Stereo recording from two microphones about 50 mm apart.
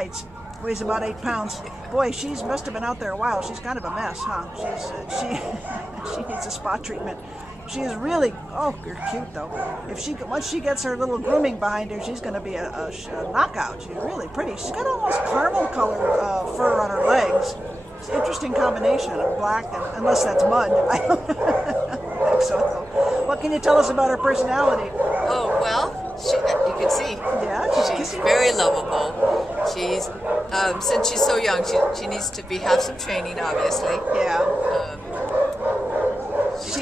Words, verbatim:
Weighs about eight pounds. Boy, she must have been out there a while. She's kind of a mess, huh? She's uh, she she needs a spot treatment. She is really, oh, you're cute though. If she once she gets her little grooming behind her, she's going to be a, a, a knockout. She's really pretty. She's got almost caramel colored uh, fur on her legs. It's an interesting combination of black and, unless that's mud. I don't think so though. What can you tell us about her personality? Oh well, she, you can see. Yeah, she's, she's very lovable. She's um, since she's so young, she she needs to be have some training, obviously. Yeah. Um,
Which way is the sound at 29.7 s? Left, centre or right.
Centre.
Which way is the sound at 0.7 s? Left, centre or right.
Centre.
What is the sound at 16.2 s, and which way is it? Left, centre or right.
A woman's voice, centre.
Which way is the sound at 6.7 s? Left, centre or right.
Centre.